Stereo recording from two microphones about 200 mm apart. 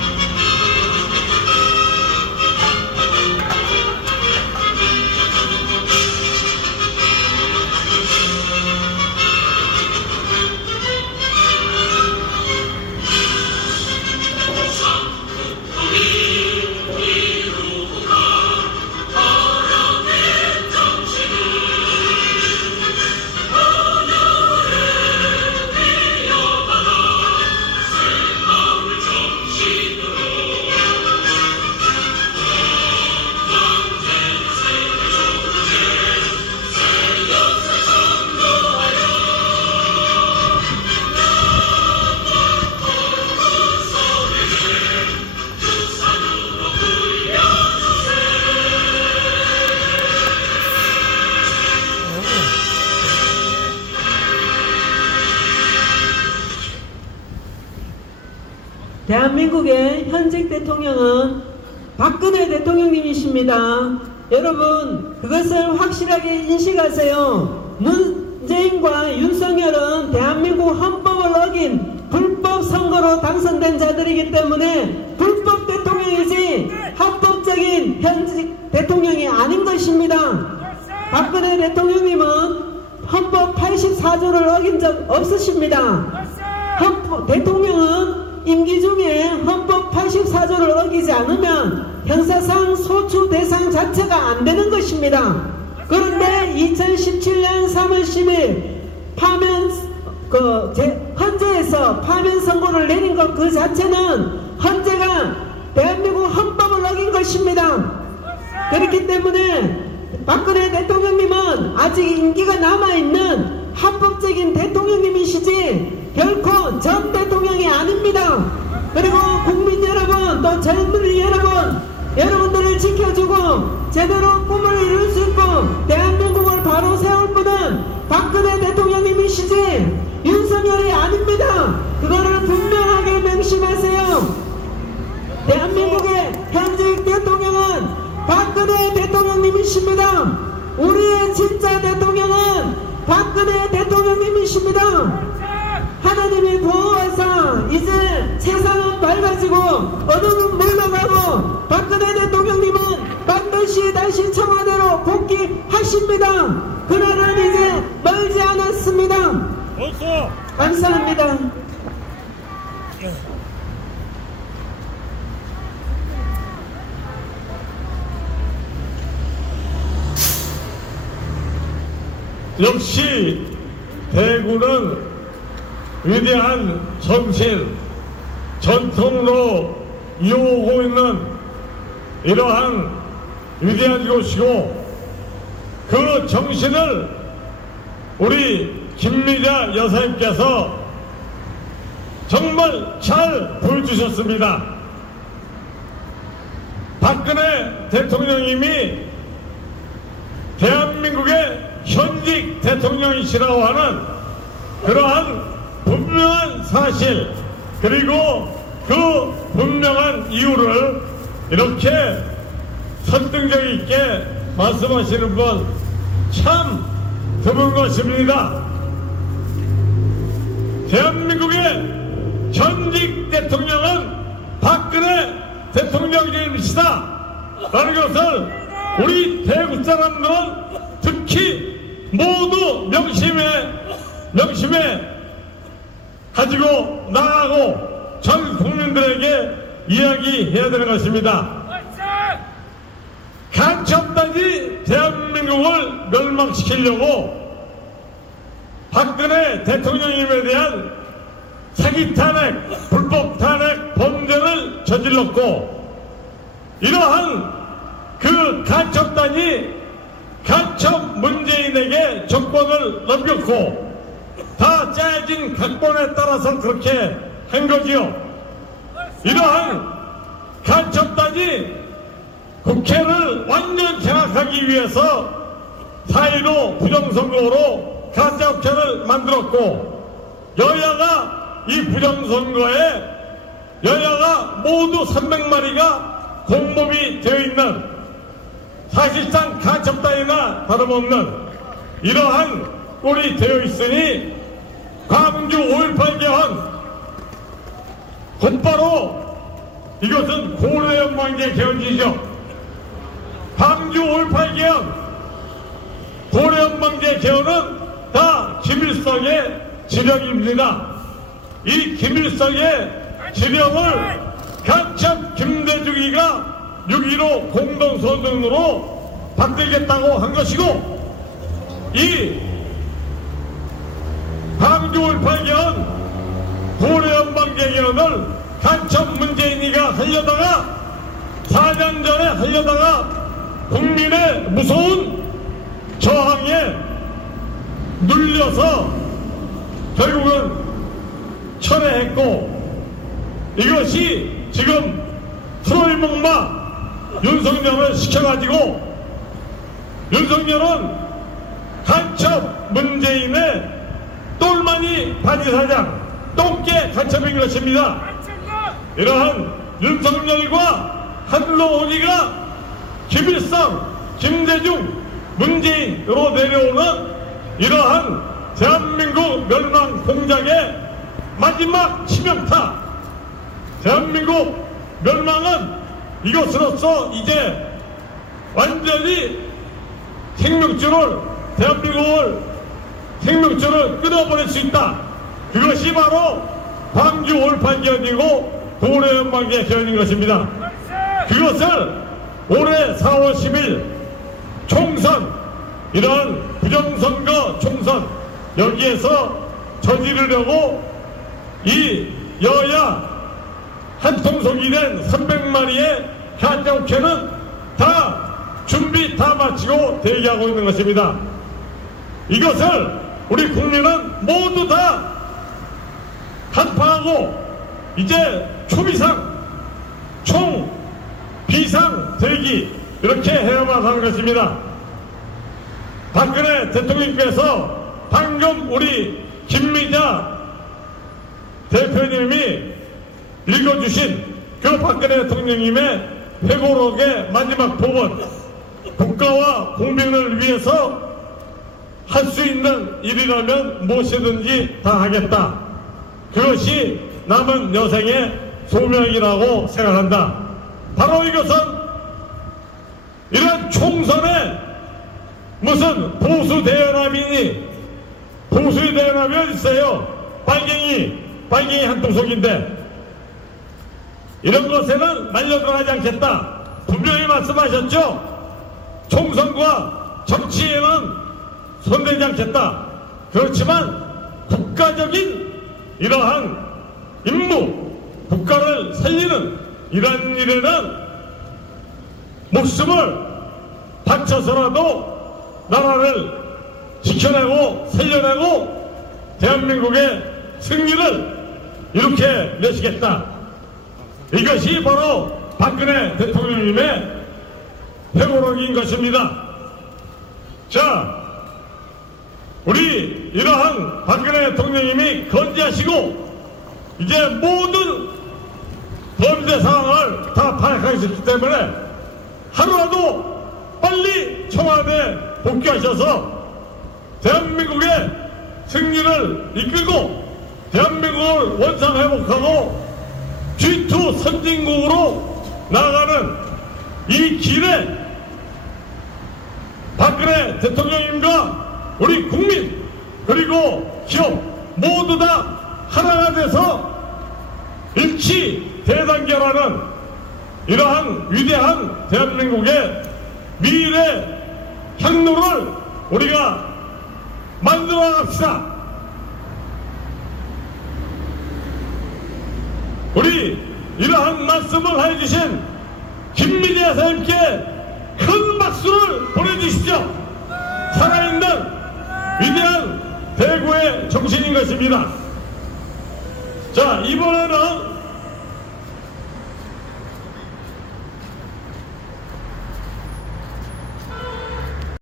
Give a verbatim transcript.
대한민국의 현직 대통령은 박근혜 대통령님이십니다. 여러분, 그것을 확실하게 인식하세요. 문재인과 윤석열은 대한민국 헌법을 어긴 불법 선거로 당선된 자들이기 때문에 불법 대통령이지 합법적인 현직 대통령이 아닌 것입니다. 박근혜 대통령님은 헌법 팔십사 조를 어긴 적 없으십니다. 헌법, 대통령은 임기 중에 헌법 팔십사 조를 어기지 않으면 형사상 소추 대상 자체가 안 되는 것입니다. 그런데 이천십칠 년 삼월 십일 파면 그 제, 헌재에서 파면 선고를 내린 것 그 자체는 헌재가 대한민국 헌법을 어긴 것입니다. 그렇기 때문에 박근혜 대통령님은 아직 임기가 남아있는 합법적인 대통령님이시지 결코 전 대통령이 아닙니다. 그리고 국민 여러분, 또 젊은이 여러분, 여러분들을 지켜주고 제대로 꿈을 이룰 수 있고 대한민국을 바로 세울 분은 박근혜 대통령님이시지 윤석열이 아닙니다. 그거를 분명하게 명심하세요. 대한민국의 현직 대통령은 박근혜 대통령님이십니다. 우리의 진짜 대통령은 박근혜 대통령님이십니다. 하나님의 보호하사 이제 세상은 밝아지고 어둠은 물러가고 박근혜 대통령님은 반드시 다시 청와대로 복귀하십니다. 그날은 이제 멀지 않았습니다. 감사합니다. 역시 대구는 위대한 정신, 전통으로 이어오고 있는 이러한 위대한 곳이고 그 정신을 우리 김미자 여사님께서 정말 잘 보여주셨습니다. 박근혜 대통령님이 대한민국의 현직 대통령이시라고 하는 그러한 분명한 사실 그리고 그 분명한 이유를 이렇게 설득력 있게 말씀하시는 분 참 드문 것입니다. 대한민국의 전직 대통령은 박근혜 대통령님이시다 라는 것을 우리 대구 사람들은 특히 모두 명심해 명심해 가지고 나가고 전 국민들에게 이야기해야 되는 것입니다. 간첩단이 대한민국을 멸망시키려고 박근혜 대통령님에 대한 사기 탄핵, 불법 탄핵 범죄를 저질렀고 이러한 그 간첩단이 간첩 문재인에게 정권을 넘겼고 다 짜여진 각본에 따라서 그렇게 한 거지요. 이러한 간첩단이 국회를 완전 장악하기 위해서 사일오 부정선거로 가짜국회를 만들었고 여야가 이 부정선거에 여야가 모두 삼백 마리가 공범이 되어 있는 사실상 간첩 따위나 다름없는 이러한 꼴이 되어 있으니 광주 오일팔 개헌 곧바로 이것은 고려연방제 개헌지죠. 광주 오일팔 개헌, 고려연방제 개헌은 다 김일성의 지령입니다. 이 김일성의 지령을 간첩 김대중이가 육 일오 공동선언으로 바꾸겠다고 한 것이고, 이 광주 오일팔 개헌, 고려연방제 개헌을 간첩 문재인이가 하려다가 사 년 전에 하려다가 국민의 무서운 저항에 눌려서 결국은 철회했고, 이것이 지금 프로일목마 윤석열을 시켜가지고 윤석열은 간첩 문재인의 똘마니 바지사장, 똥개 간첩인 것입니다. 이러한 윤석열과 한로원이가 김일성, 김대중, 문재인으로 내려오는 이러한 대한민국 멸망 공작의 마지막 치명타, 대한민국 멸망은 이것으로서 이제 완전히 생명줄을, 대한민국을 생명줄을 끊어버릴 수 있다. 그것이 바로 광주 오일팔 개헌이고 고려연방제 개헌인 것입니다. 그것을 올해 사월 십일 총선, 이러한 부정선거 총선, 여기에서 저지르려고 이 여야 한통속이 된 삼백 마리의 가짜국회는 다 준비 다 마치고 대기하고 있는 것입니다. 이것을 우리 국민은 모두 다 간파하고 이제 초비상, 총비상 대기 이렇게 해야만 하는 것입니다. 박근혜 대통령께서 방금 우리 김미자 대표님이 읽어주신 그 박근혜 대통령님의 회고록의 마지막 부분, 국가와 국민을 위해서 할 수 있는 일이라면 무엇이든지 다 하겠다. 그것이 남은 여생의 소명이라고 생각한다. 바로 이것은 이런 총선에 무슨 보수 대연합이니, 보수 대연합이 어디 있어요? 빨갱이, 빨갱이 한통속인데 이런 것에는 말려 들어가지 않겠다. 분명히 말씀하셨죠? 총선과 정치에는 손대지 않겠다. 그렇지만 국가적인 이러한 임무, 국가를 살리는 이러한 일에는 목숨을 바쳐서라도 나라를 지켜내고 살려내고 대한민국의 승리를 이렇게 내시겠다. 이것이 바로 박근혜 대통령님의 회고록인 것입니다. 자, 우리 이러한 박근혜 대통령님이 건재하시고 이제 모든 범죄 상황을 다 파악하셨기 때문에 하루라도 빨리 청와대 복귀하셔서 대한민국의 승리를 이끌고 대한민국을 원상회복하고 지 투 선진국으로 나아가는 이 길에 박근혜 대통령님과 우리 국민 그리고 기업 모두 다 하나가 돼서 일치 대단결하는 이러한 위대한 대한민국의 미래 향로를 우리가 만들어 갑시다. 우리 이러한 말씀을 해주신 김미재 선생님께 큰 박수를 보내주십시오. 살아있는 위대한 대구의 정신인 것입니다. 자, 이번에는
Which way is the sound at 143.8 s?
25° left (ahead or behind).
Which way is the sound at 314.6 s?
25° left (ahead or behind).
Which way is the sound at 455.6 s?
25° left (ahead or behind).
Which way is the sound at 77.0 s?
25° left (ahead or behind).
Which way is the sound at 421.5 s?
25° left (ahead or behind).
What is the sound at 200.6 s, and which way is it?
A man's voice, 25° left (ahead or behind).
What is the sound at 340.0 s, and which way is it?
A man's voice, 25° left (ahead or behind).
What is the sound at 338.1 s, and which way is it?
A man's voice, 25° left (ahead or behind).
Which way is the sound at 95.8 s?
25° left (ahead or behind).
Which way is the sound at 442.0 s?
25° left (ahead or behind).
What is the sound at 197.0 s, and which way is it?
A man's voice, 25° left (ahead or behind).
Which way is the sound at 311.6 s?
25° left (ahead or behind).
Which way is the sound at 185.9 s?
25° left (ahead or behind).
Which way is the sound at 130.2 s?
25° left (ahead or behind).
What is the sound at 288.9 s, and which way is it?
A man's voice, 25° left (ahead or behind).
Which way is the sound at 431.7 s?
25° left (ahead or behind).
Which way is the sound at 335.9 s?
25° left (ahead or behind).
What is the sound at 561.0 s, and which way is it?
A man's voice, 25° left (ahead or behind).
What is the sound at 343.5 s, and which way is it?
A man's voice, 25° left (ahead or behind).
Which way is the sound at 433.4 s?
25° left (ahead or behind).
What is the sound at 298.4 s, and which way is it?
A man's voice, 25° left (ahead or behind).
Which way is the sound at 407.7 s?
20° left (ahead or behind).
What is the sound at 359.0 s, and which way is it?
A man's voice, 25° left (ahead or behind).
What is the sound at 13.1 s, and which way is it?
Music, 25° left (ahead or behind).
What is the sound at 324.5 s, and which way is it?
A man's voice, 25° left (ahead or behind).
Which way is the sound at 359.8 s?
25° left (ahead or behind).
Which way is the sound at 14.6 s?
25° left (ahead or behind).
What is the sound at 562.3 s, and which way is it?
A man's voice, 25° left (ahead or behind).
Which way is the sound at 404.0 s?
25° left (ahead or behind).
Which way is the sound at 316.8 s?
25° left (ahead or behind).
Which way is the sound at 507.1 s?
25° left (ahead or behind).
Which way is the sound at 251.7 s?
25° left (ahead or behind).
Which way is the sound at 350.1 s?
25° left (ahead or behind).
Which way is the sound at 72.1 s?
25° left (ahead or behind).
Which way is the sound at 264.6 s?
25° left (ahead or behind).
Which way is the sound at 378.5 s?
25° left (ahead or behind).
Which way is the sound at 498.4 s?
25° left (ahead or behind).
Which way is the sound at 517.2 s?
20° left (ahead or behind).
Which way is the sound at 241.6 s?
10° right (ahead or behind).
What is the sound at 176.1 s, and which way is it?
A man's voice, 25° left (ahead or behind).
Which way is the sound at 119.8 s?
25° left (ahead or behind).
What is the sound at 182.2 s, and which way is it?
A man's voice, 25° left (ahead or behind).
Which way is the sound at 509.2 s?
25° left (ahead or behind).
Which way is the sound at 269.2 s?
25° left (ahead or behind).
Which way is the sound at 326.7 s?
25° left (ahead or behind).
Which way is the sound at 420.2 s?
25° left (ahead or behind).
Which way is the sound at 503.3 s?
25° left (ahead or behind).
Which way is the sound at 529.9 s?
25° left (ahead or behind).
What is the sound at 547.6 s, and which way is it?
A man's voice, 25° left (ahead or behind).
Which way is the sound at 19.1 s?
20° left (ahead or behind).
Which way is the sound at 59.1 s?
25° left (ahead or behind).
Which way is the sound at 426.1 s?
25° left (ahead or behind).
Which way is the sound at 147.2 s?
25° left (ahead or behind).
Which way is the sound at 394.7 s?
25° left (ahead or behind).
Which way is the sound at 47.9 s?
25° left (ahead or behind).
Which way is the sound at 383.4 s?
25° left (ahead or behind).